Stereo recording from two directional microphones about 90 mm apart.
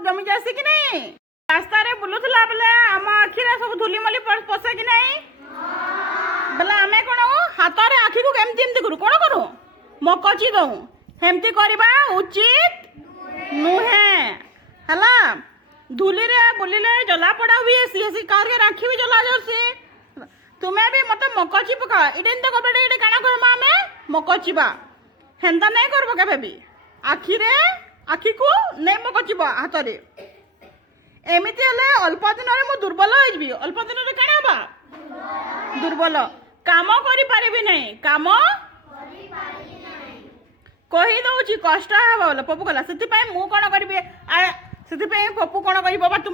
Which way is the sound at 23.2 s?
65° right (ahead or behind).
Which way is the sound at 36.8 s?
80° right.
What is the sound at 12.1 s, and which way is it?
A woman's voice, 60° right (ahead or behind).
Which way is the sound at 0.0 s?
25° right (ahead or behind).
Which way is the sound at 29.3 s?
40° right (ahead or behind).